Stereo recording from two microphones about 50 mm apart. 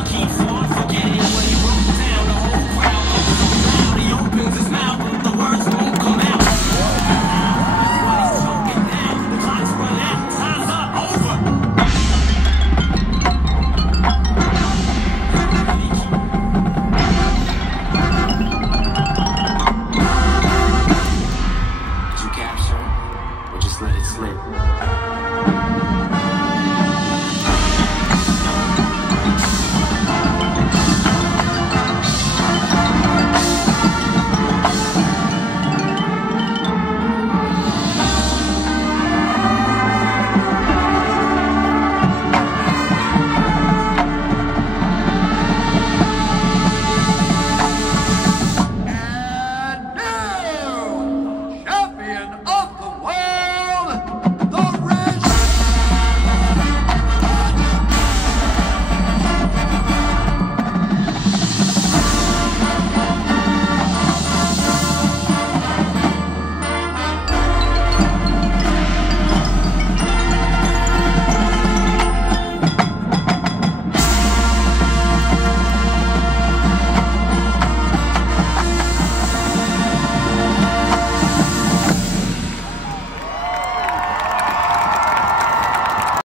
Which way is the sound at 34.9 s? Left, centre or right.
Right.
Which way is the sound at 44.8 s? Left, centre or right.
Right.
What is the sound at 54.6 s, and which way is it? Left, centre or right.
Music, centre.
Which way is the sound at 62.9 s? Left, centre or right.
Right.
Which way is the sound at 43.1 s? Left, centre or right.
Right.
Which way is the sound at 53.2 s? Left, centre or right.
Right.